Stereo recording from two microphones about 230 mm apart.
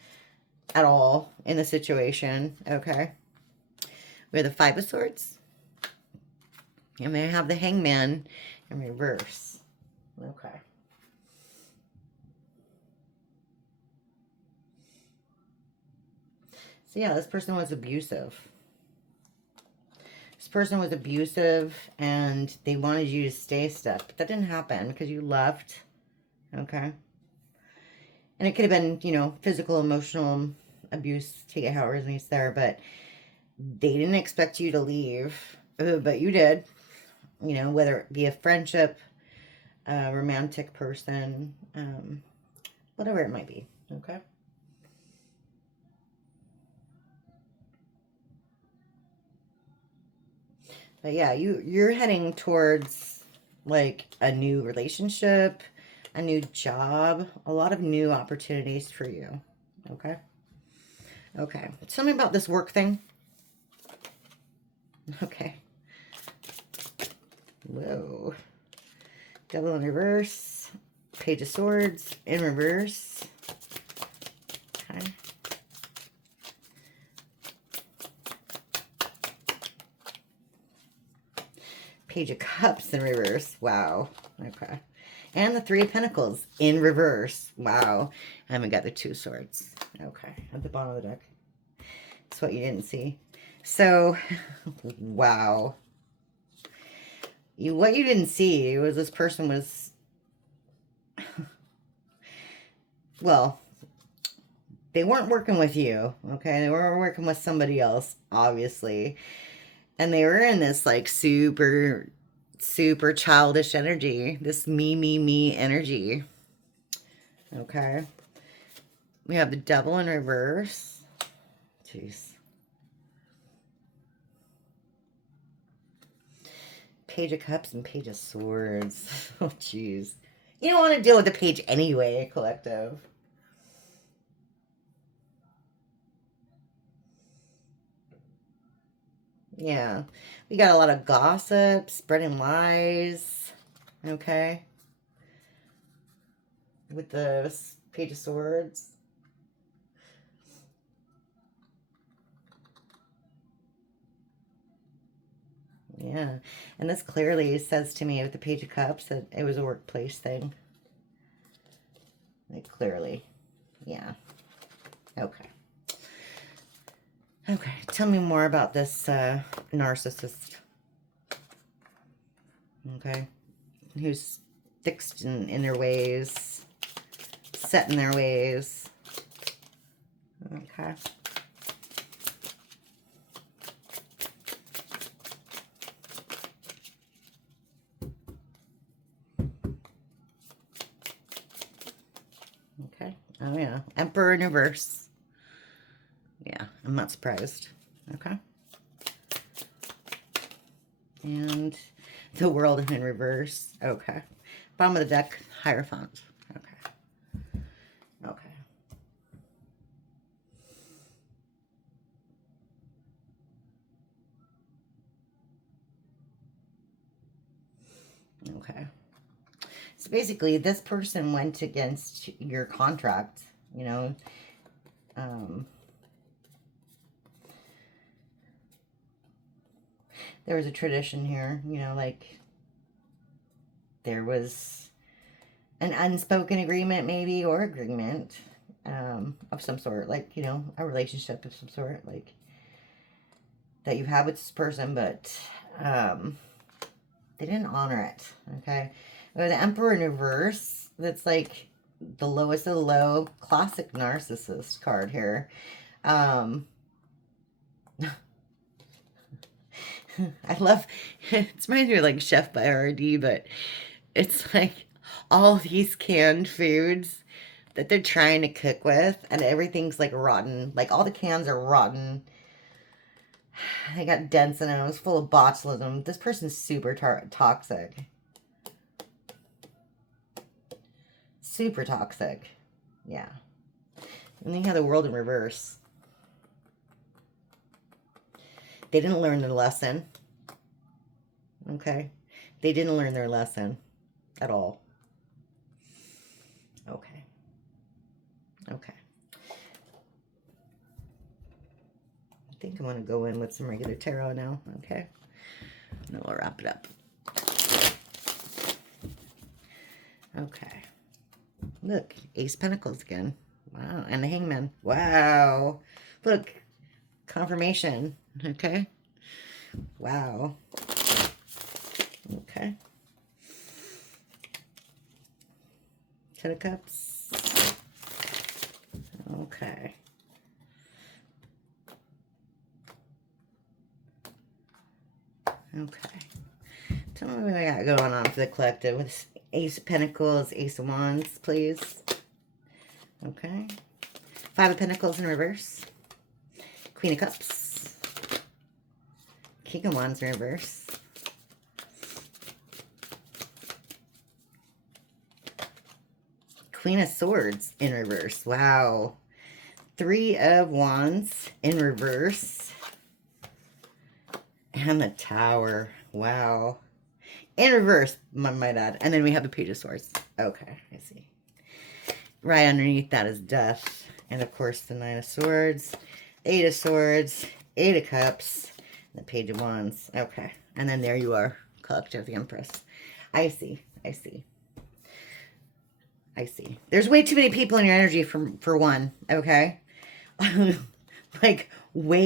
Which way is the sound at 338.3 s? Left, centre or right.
Right.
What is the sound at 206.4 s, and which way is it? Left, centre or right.
Chopping, right.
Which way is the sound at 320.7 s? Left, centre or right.
Right.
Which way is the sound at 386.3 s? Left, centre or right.
Right.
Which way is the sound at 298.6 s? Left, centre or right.
Right.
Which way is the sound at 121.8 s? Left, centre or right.
Right.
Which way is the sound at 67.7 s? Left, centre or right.
Right.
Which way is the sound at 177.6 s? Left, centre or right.
Right.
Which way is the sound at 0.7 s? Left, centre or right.
Right.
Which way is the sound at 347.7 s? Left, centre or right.
Right.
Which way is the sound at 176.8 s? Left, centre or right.
Right.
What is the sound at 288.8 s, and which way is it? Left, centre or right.
Speech, right.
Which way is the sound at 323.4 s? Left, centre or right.
Right.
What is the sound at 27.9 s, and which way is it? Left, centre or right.
Speech, right.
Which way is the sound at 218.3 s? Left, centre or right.
Right.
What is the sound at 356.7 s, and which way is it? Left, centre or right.
Speech, right.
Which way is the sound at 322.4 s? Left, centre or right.
Right.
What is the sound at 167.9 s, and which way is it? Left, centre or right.
Speech, right.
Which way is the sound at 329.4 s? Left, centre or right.
Right.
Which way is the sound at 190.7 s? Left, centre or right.
Right.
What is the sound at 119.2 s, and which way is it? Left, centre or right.
Speech, right.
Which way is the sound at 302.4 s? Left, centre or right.
Right.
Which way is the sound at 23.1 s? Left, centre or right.
Right.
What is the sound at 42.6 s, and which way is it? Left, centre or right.
Speech, right.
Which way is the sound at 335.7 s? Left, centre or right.
Right.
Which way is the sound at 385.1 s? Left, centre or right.
Right.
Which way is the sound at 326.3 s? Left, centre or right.
Right.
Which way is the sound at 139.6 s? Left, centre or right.
Right.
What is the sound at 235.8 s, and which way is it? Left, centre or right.
Speech, right.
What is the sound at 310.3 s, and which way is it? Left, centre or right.
Speech, right.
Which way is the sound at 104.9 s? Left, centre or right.
Right.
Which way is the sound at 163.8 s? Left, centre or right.
Right.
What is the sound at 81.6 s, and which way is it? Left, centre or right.
Speech, right.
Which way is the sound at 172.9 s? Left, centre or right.
Right.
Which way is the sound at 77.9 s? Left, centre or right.
Right.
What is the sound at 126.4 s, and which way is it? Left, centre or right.
Speech, right.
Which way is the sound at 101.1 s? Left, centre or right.
Right.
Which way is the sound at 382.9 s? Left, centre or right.
Right.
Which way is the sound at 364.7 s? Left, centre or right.
Right.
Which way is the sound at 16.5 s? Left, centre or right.
Right.